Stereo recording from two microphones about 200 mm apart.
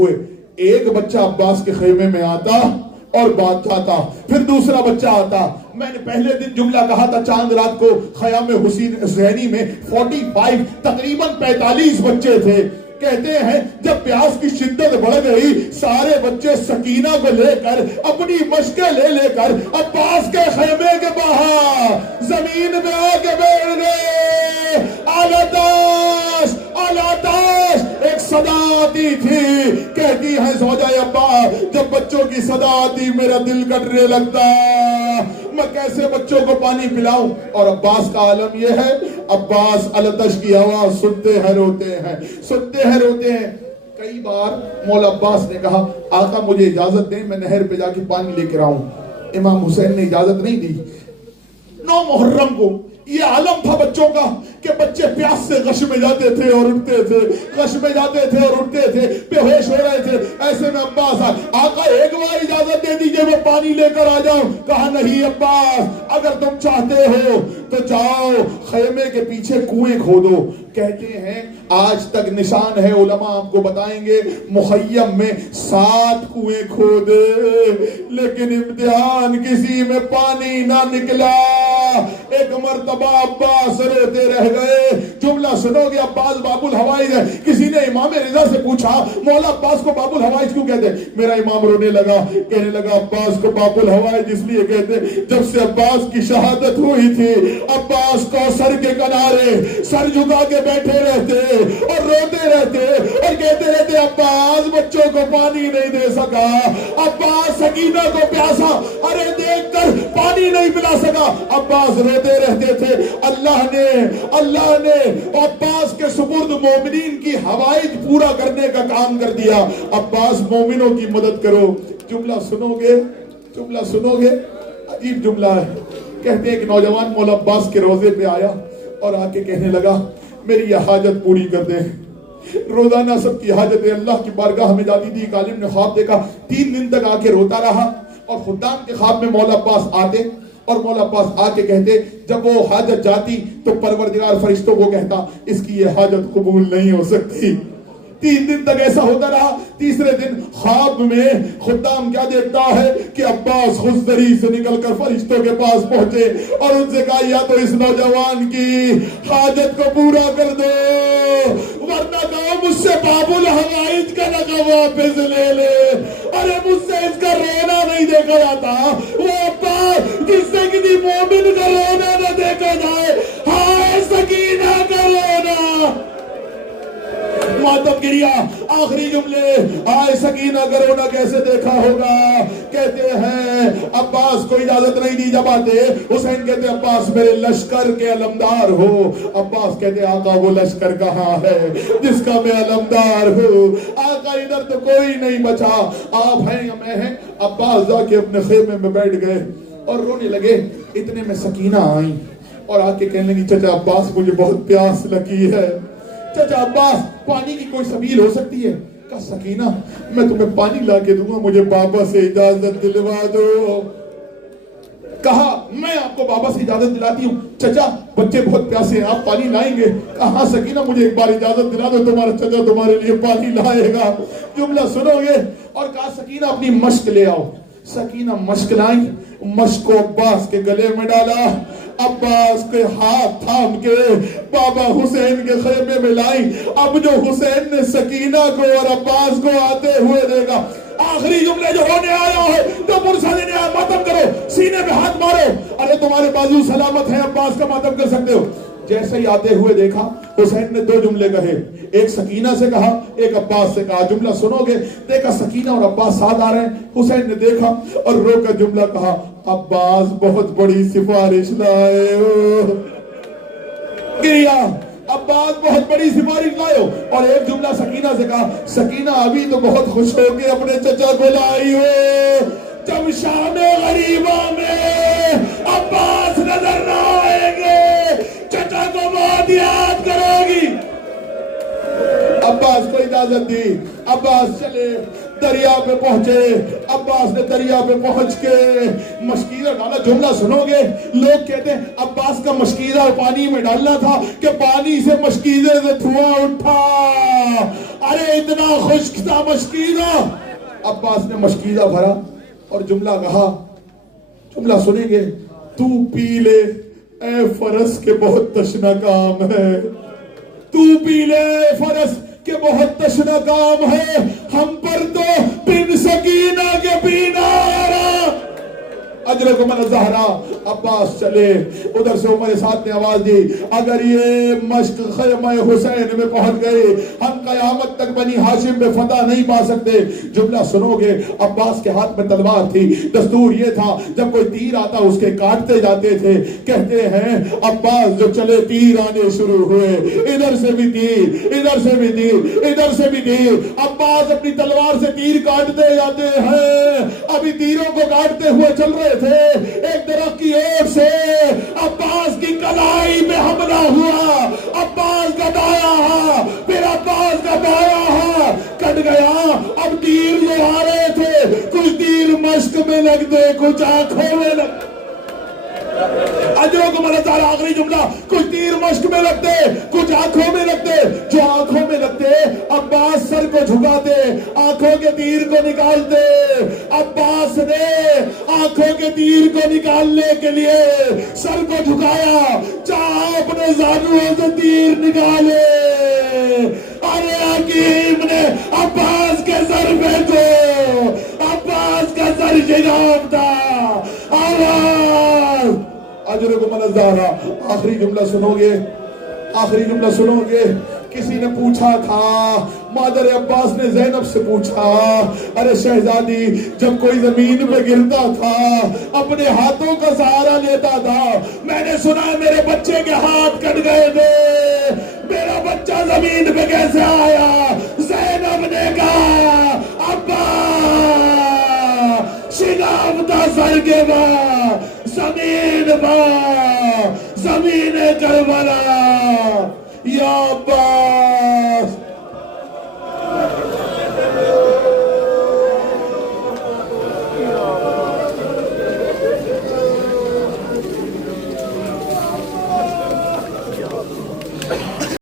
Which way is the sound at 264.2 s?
45° right (ahead or behind).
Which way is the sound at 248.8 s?
50° right (ahead or behind).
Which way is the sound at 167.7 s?
50° right (ahead or behind).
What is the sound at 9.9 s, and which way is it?
Speech, 50° right (ahead or behind).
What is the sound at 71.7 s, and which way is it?
A man's voice, 45° right (ahead or behind).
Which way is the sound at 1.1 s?
50° right (ahead or behind).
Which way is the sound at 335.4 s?
45° right (ahead or behind).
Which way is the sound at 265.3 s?
50° right (ahead or behind).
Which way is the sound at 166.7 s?
45° right (ahead or behind).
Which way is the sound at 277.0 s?
45° right (ahead or behind).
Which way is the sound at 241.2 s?
45° right (ahead or behind).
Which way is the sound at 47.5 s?
50° right (ahead or behind).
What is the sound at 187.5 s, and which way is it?
Speech, 50° right (ahead or behind).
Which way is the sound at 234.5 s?
50° right (ahead or behind).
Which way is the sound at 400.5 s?
45° right (ahead or behind).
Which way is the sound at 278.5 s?
50° right (ahead or behind).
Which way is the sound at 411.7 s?
50° right (ahead or behind).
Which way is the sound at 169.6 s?
50° right (ahead or behind).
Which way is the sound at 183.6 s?
50° right (ahead or behind).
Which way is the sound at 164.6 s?
45° right (ahead or behind).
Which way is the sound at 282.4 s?
45° right (ahead or behind).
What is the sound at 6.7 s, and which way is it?
Speech, 45° right (ahead or behind).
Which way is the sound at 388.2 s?
45° right (ahead or behind).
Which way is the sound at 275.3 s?
45° right (ahead or behind).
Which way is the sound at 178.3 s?
50° right (ahead or behind).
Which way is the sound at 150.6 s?
50° right (ahead or behind).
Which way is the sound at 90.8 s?
50° right (ahead or behind).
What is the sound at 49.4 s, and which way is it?
Speech, 50° right (ahead or behind).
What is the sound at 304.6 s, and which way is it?
A man's voice, 50° right (ahead or behind).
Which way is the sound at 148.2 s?
45° right (ahead or behind).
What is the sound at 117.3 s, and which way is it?
A man's voice, 45° right (ahead or behind).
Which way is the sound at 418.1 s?
45° right (ahead or behind).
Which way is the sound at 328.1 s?
50° right (ahead or behind).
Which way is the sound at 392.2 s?
45° right (ahead or behind).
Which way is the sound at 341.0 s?
45° right (ahead or behind).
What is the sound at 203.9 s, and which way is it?
Speech, 50° right (ahead or behind).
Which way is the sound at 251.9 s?
50° right (ahead or behind).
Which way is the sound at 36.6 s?
45° right (ahead or behind).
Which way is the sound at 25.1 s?
50° right (ahead or behind).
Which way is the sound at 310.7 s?
45° right (ahead or behind).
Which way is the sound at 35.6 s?
50° right (ahead or behind).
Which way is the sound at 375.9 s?
50° right (ahead or behind).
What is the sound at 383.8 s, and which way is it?
Music, 50° right (ahead or behind).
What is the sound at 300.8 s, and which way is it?
A man's voice, 45° right (ahead or behind).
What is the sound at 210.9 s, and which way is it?
A man's voice, 50° right (ahead or behind).